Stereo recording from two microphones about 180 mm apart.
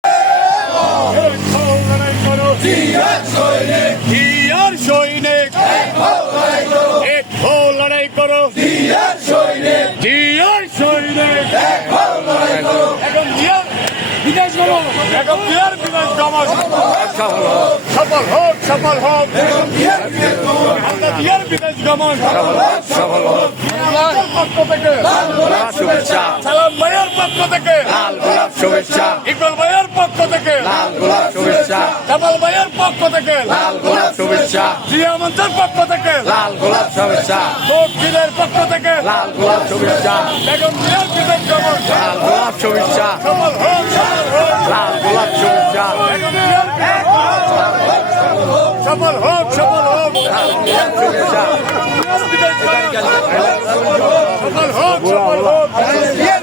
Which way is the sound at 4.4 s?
55° right (ahead or behind).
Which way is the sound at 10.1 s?
65° right (ahead or behind).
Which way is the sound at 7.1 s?
45° right (ahead or behind).